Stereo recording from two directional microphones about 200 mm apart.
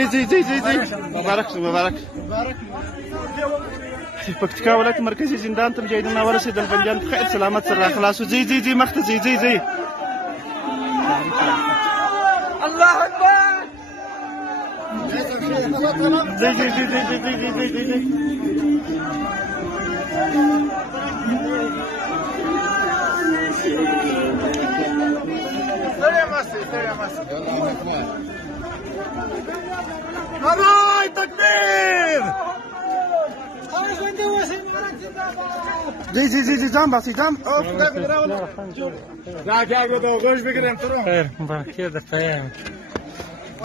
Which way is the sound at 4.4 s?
5° right (ahead or behind).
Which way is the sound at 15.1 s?
50° right (ahead or behind).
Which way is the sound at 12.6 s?
5° right (ahead or behind).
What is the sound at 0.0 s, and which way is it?
A man's voice, centre (ahead or behind).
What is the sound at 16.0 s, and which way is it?
A man's voice, 10° right (ahead or behind).